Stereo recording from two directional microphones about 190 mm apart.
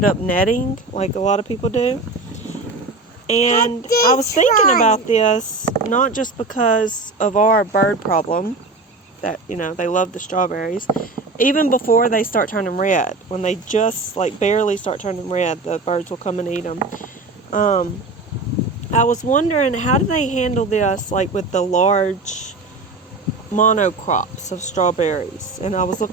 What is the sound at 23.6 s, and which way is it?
Speech, 40° left (ahead or behind).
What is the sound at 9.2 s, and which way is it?
Speech, 45° left (ahead or behind).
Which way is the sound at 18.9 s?
40° left (ahead or behind).